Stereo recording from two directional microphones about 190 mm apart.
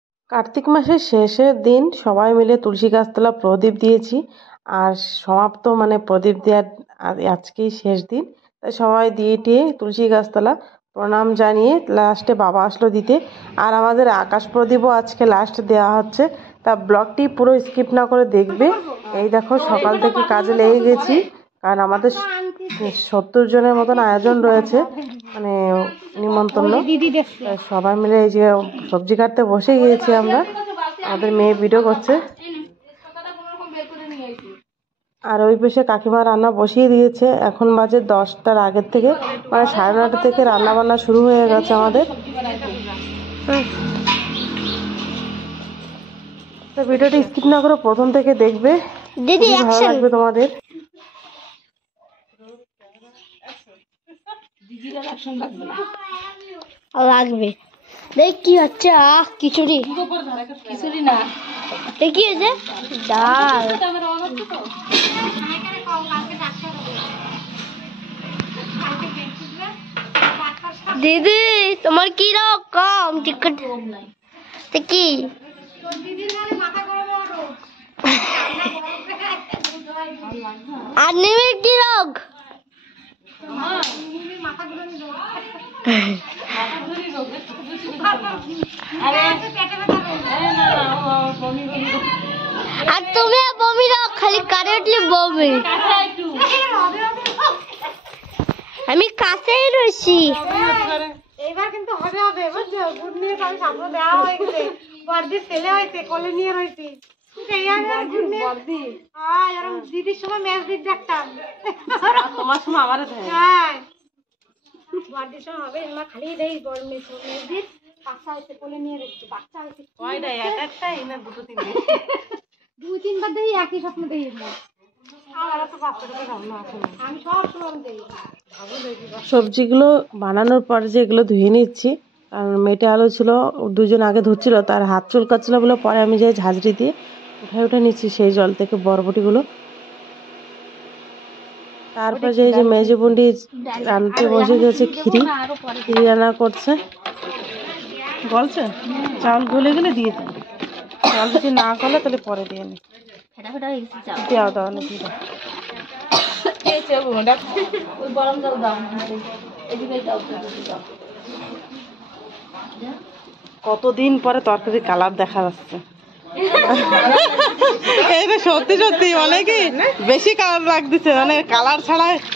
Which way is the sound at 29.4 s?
15° right (ahead or behind).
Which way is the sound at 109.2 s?
10° left (ahead or behind).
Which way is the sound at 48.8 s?
5° left (ahead or behind).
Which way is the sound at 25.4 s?
15° right (ahead or behind).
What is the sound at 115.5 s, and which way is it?
A woman's voice, centre (ahead or behind).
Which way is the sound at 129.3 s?
20° right (ahead or behind).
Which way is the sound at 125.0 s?
15° left (ahead or behind).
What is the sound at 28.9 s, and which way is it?
Speech, centre (ahead or behind).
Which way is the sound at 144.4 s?
15° right (ahead or behind).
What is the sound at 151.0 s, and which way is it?
Speech, 20° right (ahead or behind).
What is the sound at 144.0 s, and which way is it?
A woman's voice, centre (ahead or behind).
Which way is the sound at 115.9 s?
10° right (ahead or behind).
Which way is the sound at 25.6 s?
Centre (ahead or behind).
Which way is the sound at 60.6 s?
50° left (ahead or behind).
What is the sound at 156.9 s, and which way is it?
A woman's voice, 30° left (ahead or behind).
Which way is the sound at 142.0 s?
10° right (ahead or behind).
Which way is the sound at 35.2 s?
10° right (ahead or behind).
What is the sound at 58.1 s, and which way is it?
A woman's voice, 55° left (ahead or behind).